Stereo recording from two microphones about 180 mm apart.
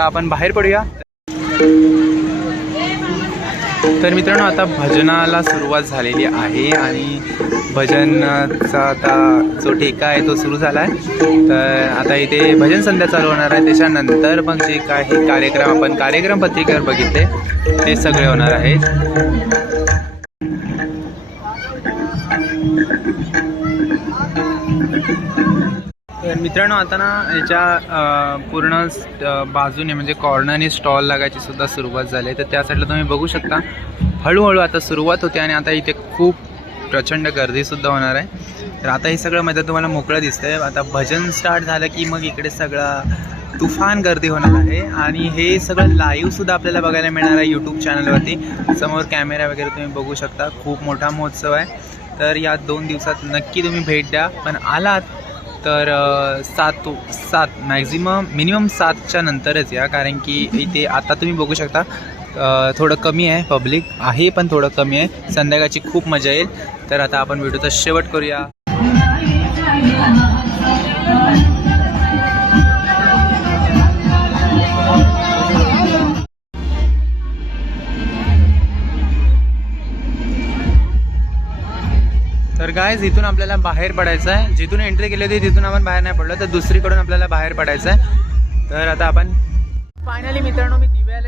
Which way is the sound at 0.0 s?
10° right (ahead or behind).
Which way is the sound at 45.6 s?
10° left (ahead or behind).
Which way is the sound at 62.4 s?
25° right (ahead or behind).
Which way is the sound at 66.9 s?
10° right (ahead or behind).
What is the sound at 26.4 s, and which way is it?
Speech, 10° left (ahead or behind).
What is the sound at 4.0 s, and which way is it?
Speech, 5° right (ahead or behind).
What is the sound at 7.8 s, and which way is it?
Speech, 10° right (ahead or behind).